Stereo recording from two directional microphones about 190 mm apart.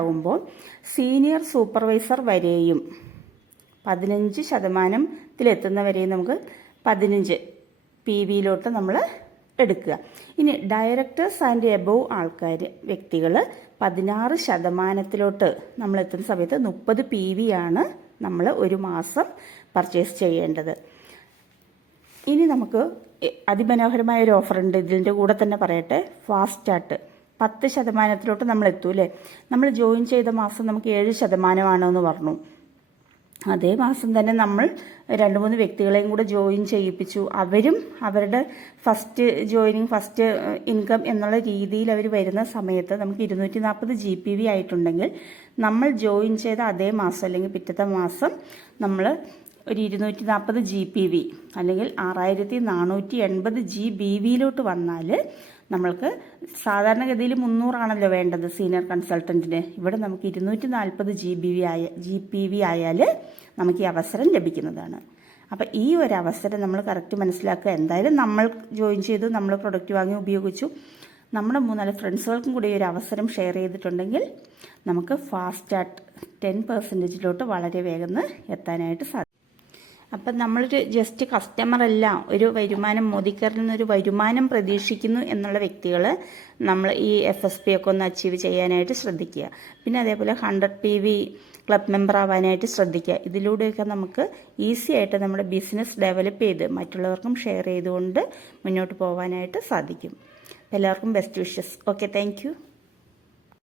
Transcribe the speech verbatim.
ആകുമ്പോൾ senior supervisor വരെയും പതിനഞ്ച് ശതമാനത്തിലെത്തുന്നവരെയും നമുക്ക് പതിനഞ്ച് പി വിയിലോട്ട് നമ്മൾ എടുക്കുക. ഇനി ഡയറക്ടേഴ്സ് ആൻഡ് എബവ് ആൾക്കാർ വ്യക്തികൾ പതിനാറ് ശതമാനത്തിലോട്ട് നമ്മൾ എത്തുന്ന സമയത്ത് മുപ്പത് പി വി ആണ് നമ്മൾ ഒരു മാസം പർച്ചേസ് ചെയ്യേണ്ടത്. ഇനി നമുക്ക് അതിമനോഹരമായ ഒരു ഓഫർ ഉണ്ട്, ഇതിൻ്റെ കൂടെ തന്നെ പറയട്ടെ. ഫാസ്റ്റ് ചാർട്ട് പത്ത് ശതമാനത്തിലോട്ട് നമ്മൾ എത്തൂല്ലേ. നമ്മൾ ജോയിൻ ചെയ്ത മാസം നമുക്ക് ഏഴ് ശതമാനമാണെന്ന് പറഞ്ഞു. അതേ മാസം തന്നെ നമ്മൾ രണ്ട് മൂന്ന് വ്യക്തികളെയും കൂടെ ജോയിൻ ചെയ്യിപ്പിച്ചു. അവരും അവരുടെ ഫസ്റ്റ് ജോയിനിങ് ഫസ്റ്റ് ഇൻകം എന്നുള്ള രീതിയിൽ അവർ വരുന്ന സമയത്ത് നമുക്ക് ഇരുന്നൂറ്റി നാൽപ്പത് ജി പി വി ആയിട്ടുണ്ടെങ്കിൽ നമ്മൾ ജോയിൻ ചെയ്ത അതേ മാസം അല്ലെങ്കിൽ പിറ്റത്തെ മാസം നമ്മൾ ഒരു ഇരുന്നൂറ്റി നാൽപ്പത് ജി പി വി അല്ലെങ്കിൽ ആറായിരത്തി നാനൂറ്റി എൺപത് ജി ബി വിയിലോട്ട് വന്നാൽ നമ്മൾക്ക് സാധാരണഗതിയിൽ മുന്നൂറാണല്ലോ വേണ്ടത് സീനിയർ കൺസൾട്ടൻറ്റിന്. ഇവിടെ നമുക്ക് ഇരുന്നൂറ്റി നാൽപ്പത് ജി ബി വി ആയ ജി പി വി ആയാൽ നമുക്ക് ഈ അവസരം ലഭിക്കുന്നതാണ്. അപ്പം ഈ ഒരു അവസരം നമ്മൾ കറക്റ്റ് മനസ്സിലാക്കുക. എന്തായാലും നമ്മൾ ജോയിൻ ചെയ്തു, നമ്മൾ പ്രൊഡക്റ്റ് വാങ്ങി ഉപയോഗിച്ചു, നമ്മുടെ മൂന്നാല് ഫ്രണ്ട്സുകൾക്കും കൂടി ഒരു അവസരം ഷെയർ ചെയ്തിട്ടുണ്ടെങ്കിൽ നമുക്ക് ഫാസ്റ്റ് ചാർട്ട് ടെൻ പെർസെൻറ്റേജിലോട്ട് വളരെ വേഗം എത്താനായിട്ട് സാധിക്കും. അപ്പം നമ്മളൊരു ജസ്റ്റ് കസ്റ്റമർ അല്ല, ഒരു വരുമാനം മോദിക്കാരിൽ നിന്നൊരു വരുമാനം പ്രതീക്ഷിക്കുന്നു എന്നുള്ള വ്യക്തികൾ നമ്മൾ ഈ എഫ് എസ് പി ഒക്കെ ഒന്ന് അച്ചീവ് ചെയ്യാനായിട്ട് ശ്രദ്ധിക്കുക. പിന്നെ അതേപോലെ hundred P V club member ആവാനായിട്ട് ശ്രദ്ധിക്കുക. ഇതിലൂടെയൊക്കെ നമുക്ക് ഈസി ആയിട്ട് നമ്മുടെ ബിസിനസ് ഡെവലപ്പ് ചെയ്ത് മറ്റുള്ളവർക്കും ഷെയർ ചെയ്തുകൊണ്ട് മുന്നോട്ട് പോകാനായിട്ട് സാധിക്കും. എല്ലാവർക്കും best wishes. Okay, thank you.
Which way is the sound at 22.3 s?
15° right (ahead or behind).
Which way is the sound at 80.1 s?
20° right (ahead or behind).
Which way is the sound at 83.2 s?
20° right (ahead or behind).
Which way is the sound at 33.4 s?
25° right (ahead or behind).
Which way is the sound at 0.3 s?
20° right (ahead or behind).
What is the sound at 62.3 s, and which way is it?
A woman's voice, 10° right (ahead or behind).